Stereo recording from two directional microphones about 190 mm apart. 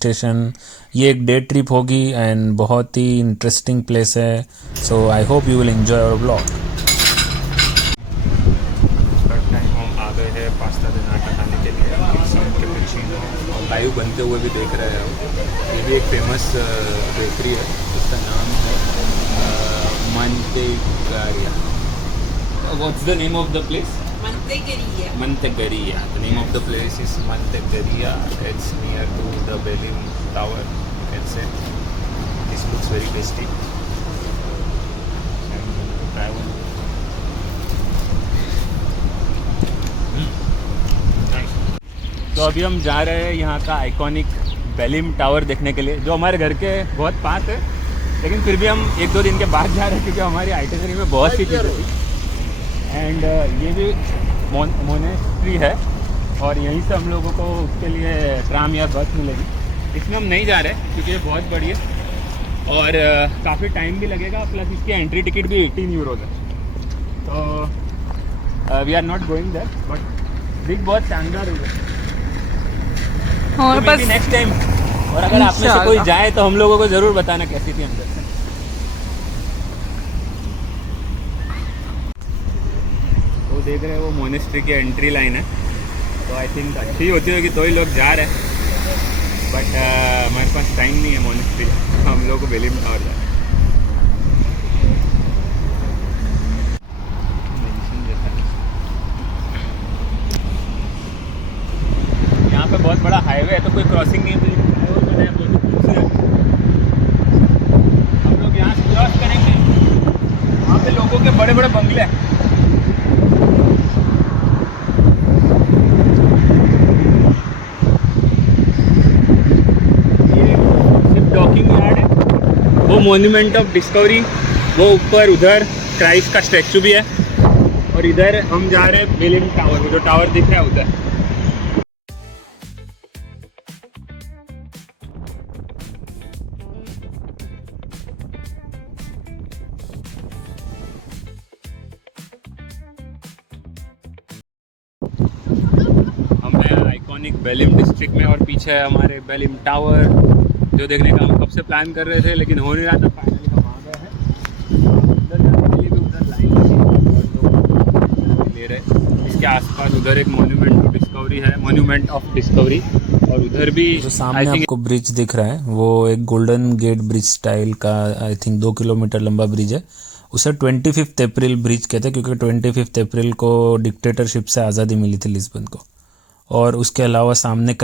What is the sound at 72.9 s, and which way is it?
Vehicle, 70° right (ahead or behind).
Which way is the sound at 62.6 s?
75° right (ahead or behind).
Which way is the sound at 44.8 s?
Centre (ahead or behind).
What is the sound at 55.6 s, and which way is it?
Speech, 5° right (ahead or behind).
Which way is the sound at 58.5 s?
25° right (ahead or behind).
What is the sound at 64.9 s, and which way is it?
Speech, 30° right (ahead or behind).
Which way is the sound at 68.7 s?
15° right (ahead or behind).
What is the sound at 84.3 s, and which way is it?
Speech, 20° right (ahead or behind).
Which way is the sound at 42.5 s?
Centre (ahead or behind).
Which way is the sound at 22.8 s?
25° right (ahead or behind).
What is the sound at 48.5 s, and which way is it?
Speech, 10° right (ahead or behind).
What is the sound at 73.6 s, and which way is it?
Speech, 5° right (ahead or behind).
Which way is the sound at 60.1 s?
60° right (ahead or behind).